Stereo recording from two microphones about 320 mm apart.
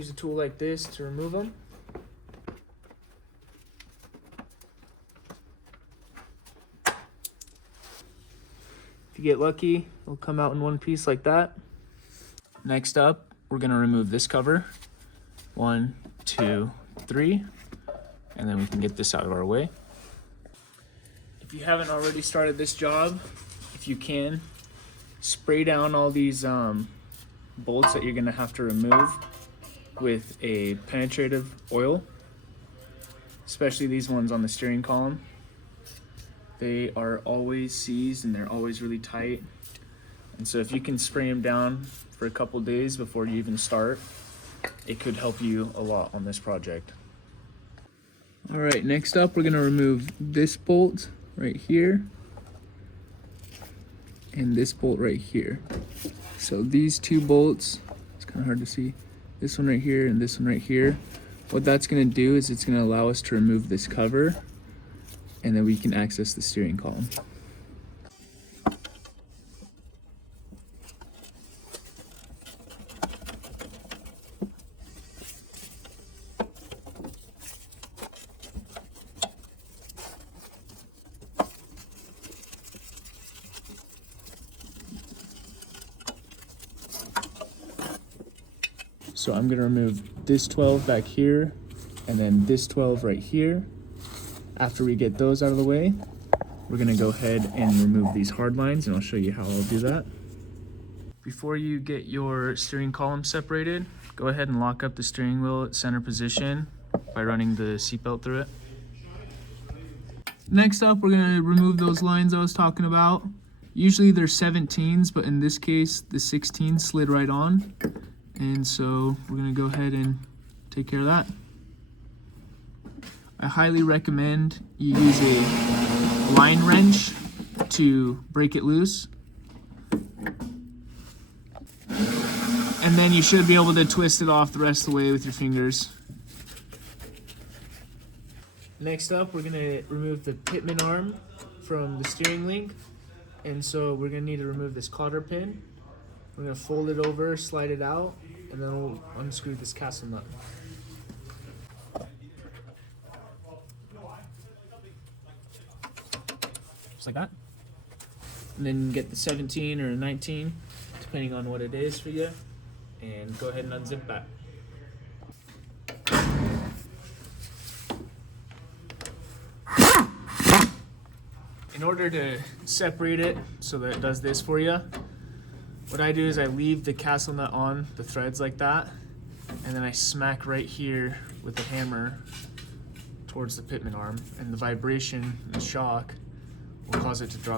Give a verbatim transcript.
Use a tool like this to remove them. If you get lucky, it'll come out in one piece like that. Next up, we're gonna remove this cover. One, two, three, and then we can get this out of our way. If you haven't already started this job, if you can, spray down all these um, bolts that you're gonna have to remove with a penetrative oil, especially these ones on the steering column. They are always seized and they're always really tight. And so if you can spray them down for a couple days before you even start, it could help you a lot on this project. All right, next up, we're gonna remove this bolt right here and this bolt right here. So these two bolts, it's kind of hard to see, this one right here and this one right here. What that's gonna do is it's gonna allow us to remove this cover, and then we can access the steering column. So I'm gonna remove this twelve back here and then this twelve right here. After we get those out of the way, we're gonna go ahead and remove these hard lines, and I'll show you how I'll do that. Before you get your steering column separated, go ahead and lock up the steering wheel at center position by running the seatbelt through it. Next up, we're gonna remove those lines I was talking about. Usually they're seventeens, but in this case, the sixteen slid right on. And so we're gonna go ahead and take care of that. I highly recommend you use a line wrench to break it loose. And then you should be able to twist it off the rest of the way with your fingers. Next up, we're gonna remove the pitman arm from the steering link. And so we're gonna need to remove this cotter pin. We're gonna fold it over, slide it out, and then we'll unscrew this castle nut. Just like that. And then get the seventeen or nineteen, depending on what it is for you, and go ahead and unzip that. In order to separate it so that it does this for you, what I do is I leave the castle nut on the threads like that, and then I smack right here with the hammer towards the pitman arm, and the vibration and shock will cause it to drop.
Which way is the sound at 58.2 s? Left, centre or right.
Left.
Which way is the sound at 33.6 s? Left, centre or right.
Left.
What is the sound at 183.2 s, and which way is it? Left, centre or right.
Speech, centre.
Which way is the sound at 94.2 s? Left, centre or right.
Centre.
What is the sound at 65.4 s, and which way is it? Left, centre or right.
Speech, left.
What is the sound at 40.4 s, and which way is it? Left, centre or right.
Speech, left.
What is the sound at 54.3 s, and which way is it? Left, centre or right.
Speech, left.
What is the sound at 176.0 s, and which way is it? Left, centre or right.
Speech, centre.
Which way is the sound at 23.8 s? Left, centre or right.
Left.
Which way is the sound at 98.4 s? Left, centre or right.
Right.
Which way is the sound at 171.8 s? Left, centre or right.
Centre.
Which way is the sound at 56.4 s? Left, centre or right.
Centre.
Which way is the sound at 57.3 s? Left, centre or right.
Centre.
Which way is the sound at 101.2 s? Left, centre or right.
Centre.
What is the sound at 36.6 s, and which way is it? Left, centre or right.
Speech, left.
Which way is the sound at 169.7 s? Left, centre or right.
Centre.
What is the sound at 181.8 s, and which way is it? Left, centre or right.
Dishes, centre.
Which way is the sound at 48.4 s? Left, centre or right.
Left.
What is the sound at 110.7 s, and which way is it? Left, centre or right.
Speech, centre.